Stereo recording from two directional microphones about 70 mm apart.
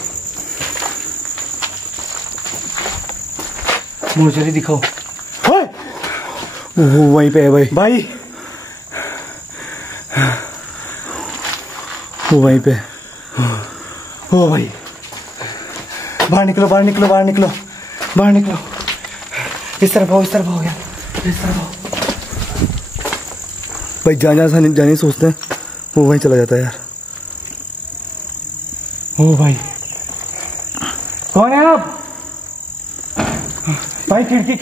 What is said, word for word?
मुझे दिखाओ। वो वहीं पे है भाई। भाई वो वहीं पे। ओ भाई बाहर निकलो बाहर निकलो बाहर निकलो बाहर निकलो। इस तरफ आओ इस तरफ आओ यार इस तरफ आओ। भाई जहाँ जहाँ जाने सोचते हैं वो वहीं चला जाता है यार। ओ भाई कौन है आप? भाई खिड़की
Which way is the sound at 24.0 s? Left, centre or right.
Left.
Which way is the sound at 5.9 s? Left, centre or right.
Left.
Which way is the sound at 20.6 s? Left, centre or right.
Right.